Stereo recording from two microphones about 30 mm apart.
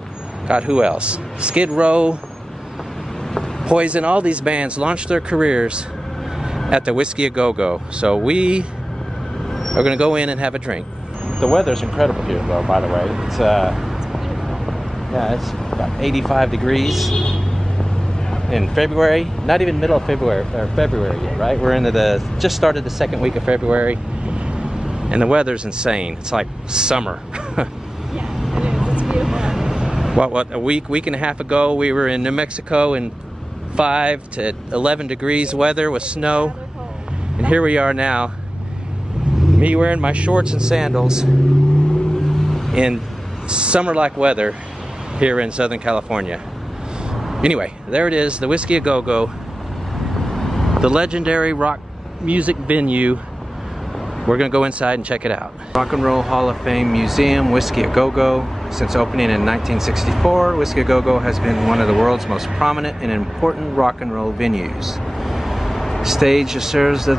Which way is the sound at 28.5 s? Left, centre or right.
Centre.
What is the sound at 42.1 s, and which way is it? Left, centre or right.
Vehicle, centre.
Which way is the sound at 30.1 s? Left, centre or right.
Right.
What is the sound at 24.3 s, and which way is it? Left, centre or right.
Speech, right.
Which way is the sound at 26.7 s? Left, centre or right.
Right.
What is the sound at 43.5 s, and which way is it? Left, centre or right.
Speech, right.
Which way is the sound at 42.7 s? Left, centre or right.
Right.